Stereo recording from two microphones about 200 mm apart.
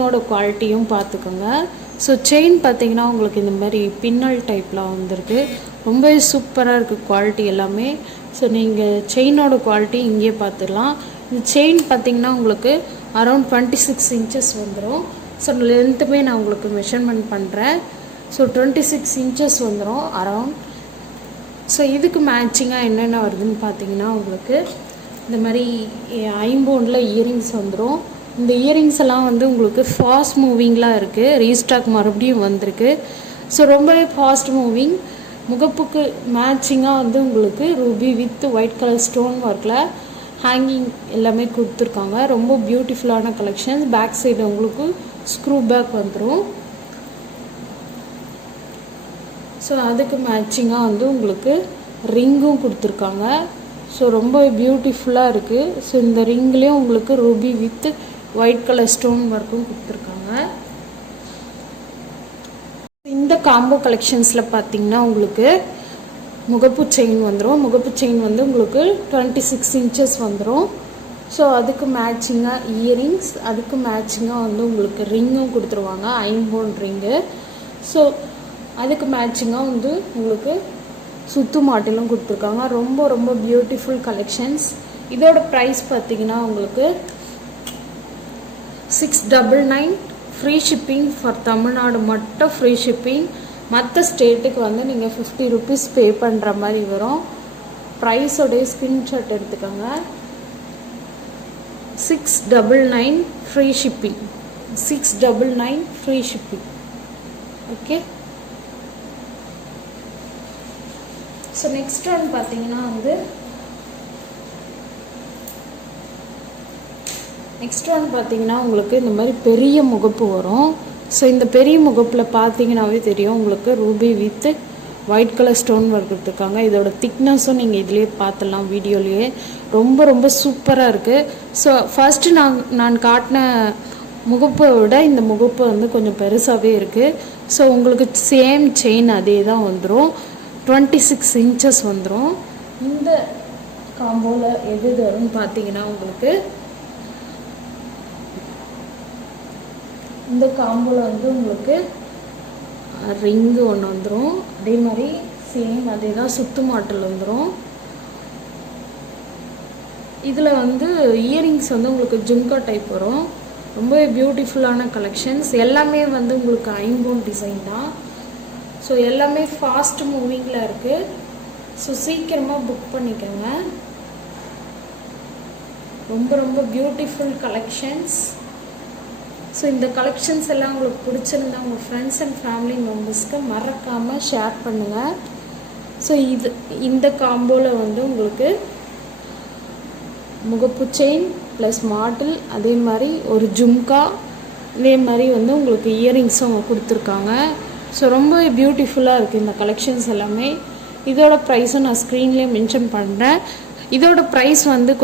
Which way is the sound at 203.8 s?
50° right (ahead or behind).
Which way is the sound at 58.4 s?
40° right (ahead or behind).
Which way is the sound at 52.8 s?
30° right (ahead or behind).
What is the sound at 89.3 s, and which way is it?
A woman's voice, 55° right (ahead or behind).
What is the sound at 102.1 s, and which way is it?
A woman's voice, 60° right (ahead or behind).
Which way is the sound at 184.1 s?
20° right (ahead or behind).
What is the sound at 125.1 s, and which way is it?
A woman's voice, 45° right (ahead or behind).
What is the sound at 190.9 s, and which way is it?
A woman's voice, 20° right (ahead or behind).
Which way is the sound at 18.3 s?
40° right (ahead or behind).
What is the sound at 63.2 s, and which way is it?
A woman's voice, 30° right (ahead or behind).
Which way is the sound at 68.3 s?
30° right (ahead or behind).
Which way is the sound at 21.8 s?
45° right (ahead or behind).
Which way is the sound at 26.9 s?
20° right (ahead or behind).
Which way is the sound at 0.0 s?
30° right (ahead or behind).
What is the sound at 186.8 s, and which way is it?
A woman's voice, 40° right (ahead or behind).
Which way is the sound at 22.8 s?
40° right (ahead or behind).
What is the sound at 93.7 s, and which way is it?
A woman's voice, 45° right (ahead or behind).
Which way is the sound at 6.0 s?
50° right (ahead or behind).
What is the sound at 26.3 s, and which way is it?
A woman's voice, 35° right (ahead or behind).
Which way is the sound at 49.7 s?
40° right (ahead or behind).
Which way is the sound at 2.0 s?
45° right (ahead or behind).